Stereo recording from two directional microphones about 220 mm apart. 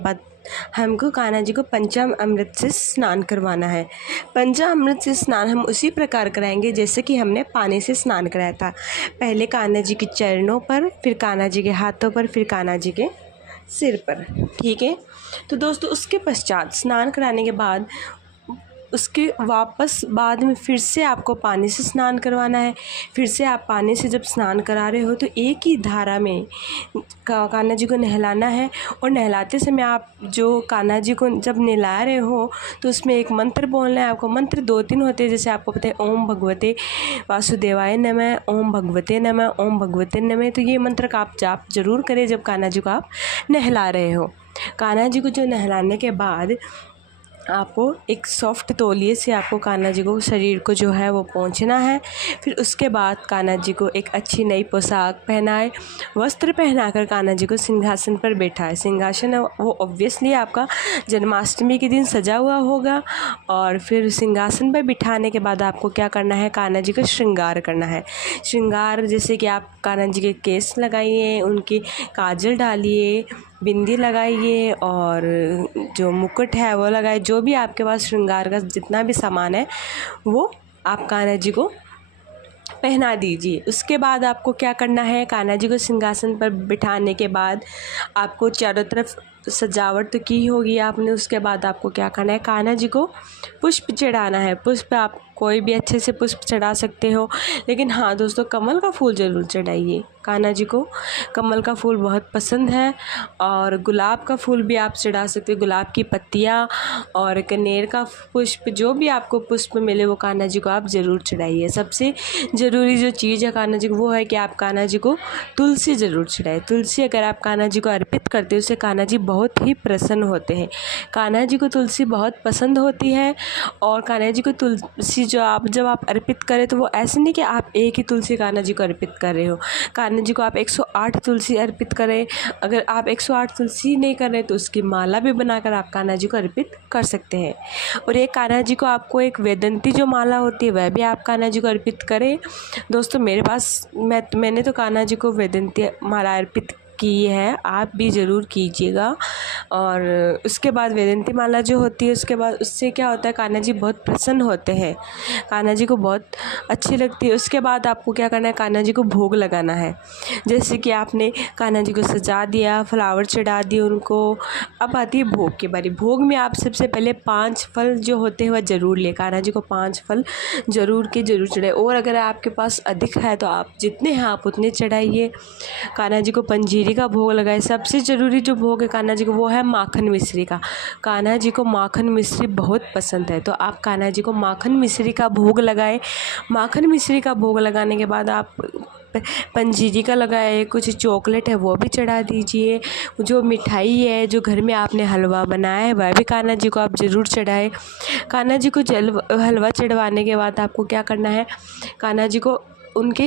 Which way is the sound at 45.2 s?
45° right (ahead or behind).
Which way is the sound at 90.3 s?
45° right (ahead or behind).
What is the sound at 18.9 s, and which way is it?
Speech, 50° right (ahead or behind).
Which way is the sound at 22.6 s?
50° right (ahead or behind).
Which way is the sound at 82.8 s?
50° right (ahead or behind).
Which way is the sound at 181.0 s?
50° right (ahead or behind).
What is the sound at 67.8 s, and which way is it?
A woman's voice, 55° right (ahead or behind).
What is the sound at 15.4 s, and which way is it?
Speech, 30° right (ahead or behind).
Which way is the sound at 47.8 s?
50° right (ahead or behind).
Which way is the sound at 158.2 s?
50° right (ahead or behind).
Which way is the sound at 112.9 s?
50° right (ahead or behind).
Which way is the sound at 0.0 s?
50° right (ahead or behind).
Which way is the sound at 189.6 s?
55° right (ahead or behind).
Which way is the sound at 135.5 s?
50° right (ahead or behind).